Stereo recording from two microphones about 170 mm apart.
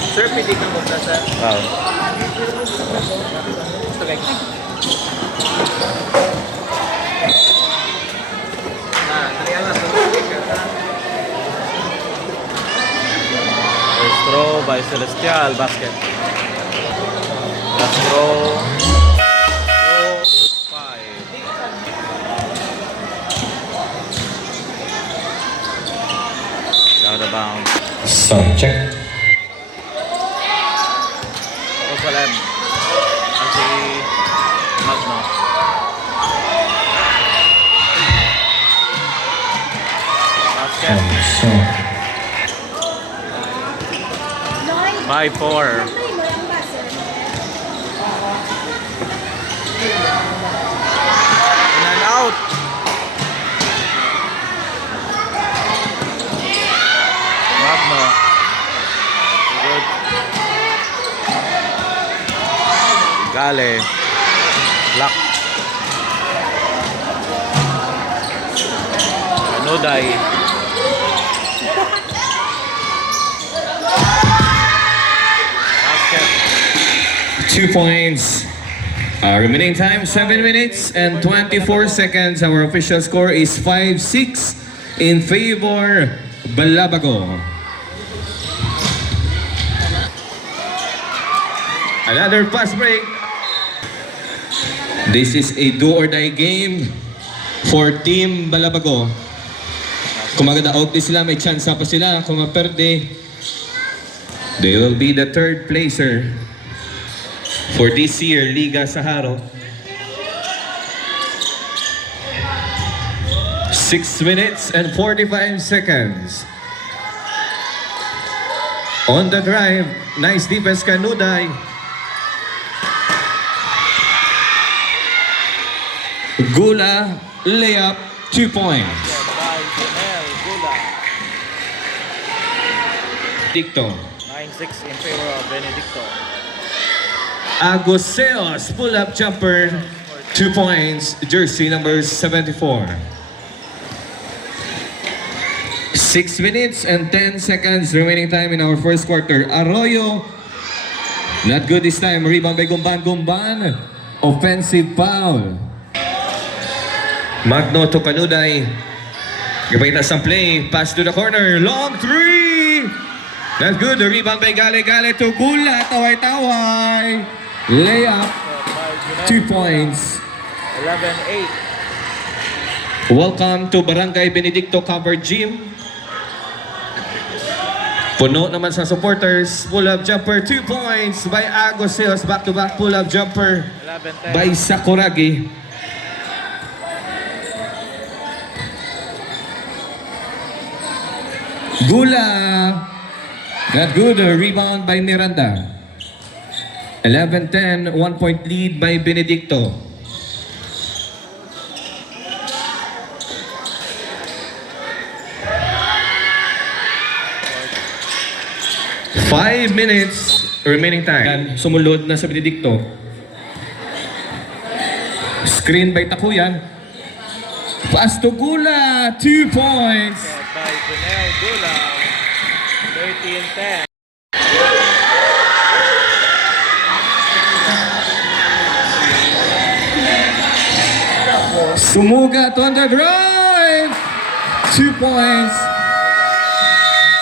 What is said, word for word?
Sir, pwede ka muna, sir. Oo. Gusto kayo. Ah, kaya nga, sumuli ka. First row by Celestial Basket. Last row. Row five. Out of bounds. Sound check. Salam. Kasi Magno. Basket. five four. In and out. Magno. Good. Gale. Black. Anuday. Basket. Two points. Uh, remaining time seven minutes and twenty-four seconds. Our official score is five six in favor Balabago. Another fast break. This is a do-or-die game for Team Balabago. Kung magda-out din sila, may chance pa sila. Kung maperde, they will be the third placer for this year, Liga Saharo. Six minutes and forty-five seconds. On the drive, nice defense, Kanuday. Gula, layup, two points. Benedicto. nine six in favor of Benedicto. Agoseos, pull-up jumper, two points, jersey number seventy-four. Six minutes and ten seconds remaining time in our first quarter. Arroyo, not good this time. Rebound by Gumban. Gumban, offensive foul. Magno to Kanuday. Gabay some play. Pass to the corner. Long three. That's good. The rebound by Gale. Gale to Gula. Taway-taway. Layup. Two points. eleven eight. Welcome to Barangay Benedicto Covered Gym. Puno naman sa supporters. Pull-up jumper. Two points by Agoseos. Back-to-back pull-up jumper by Sakuragi. Gula, not good. A rebound by Miranda. eleven ten, one point lead by Benedicto. Five minutes remaining time. Sumulod na sa Benedicto. Screen by Takuyan. Pass to Gula, two points. Gula, thirteen ten. Sumugat on the drive. Two points.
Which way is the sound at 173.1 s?
90° left.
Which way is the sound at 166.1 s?
60° left (ahead or behind).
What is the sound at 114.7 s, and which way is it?
A man's voice, 30° left (ahead or behind).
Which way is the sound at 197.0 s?
90° left.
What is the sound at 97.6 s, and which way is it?
A man's voice, 55° left (ahead or behind).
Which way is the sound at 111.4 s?
50° left (ahead or behind).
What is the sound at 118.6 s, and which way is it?
Speech, 25° left (ahead or behind).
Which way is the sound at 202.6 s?
50° left (ahead or behind).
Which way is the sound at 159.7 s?
30° left (ahead or behind).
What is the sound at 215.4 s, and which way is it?
Speech, 90° left.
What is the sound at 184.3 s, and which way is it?
Speech, 55° left (ahead or behind).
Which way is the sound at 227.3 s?
20° left (ahead or behind).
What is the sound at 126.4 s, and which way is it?
Speech, 85° left.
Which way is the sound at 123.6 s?
40° left (ahead or behind).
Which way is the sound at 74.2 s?
20° left (ahead or behind).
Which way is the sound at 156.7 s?
20° left (ahead or behind).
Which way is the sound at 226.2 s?
15° left (ahead or behind).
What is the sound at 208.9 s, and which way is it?
Speech, 10° left (ahead or behind).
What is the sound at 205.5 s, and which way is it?
Crowd, 10° left (ahead or behind).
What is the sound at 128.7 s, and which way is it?
Basketball bounce, 45° left (ahead or behind).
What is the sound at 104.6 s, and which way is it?
A man's voice, 65° left (ahead or behind).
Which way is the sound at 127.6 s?
45° left (ahead or behind).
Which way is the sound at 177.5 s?
45° left (ahead or behind).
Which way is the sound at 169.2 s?
65° left (ahead or behind).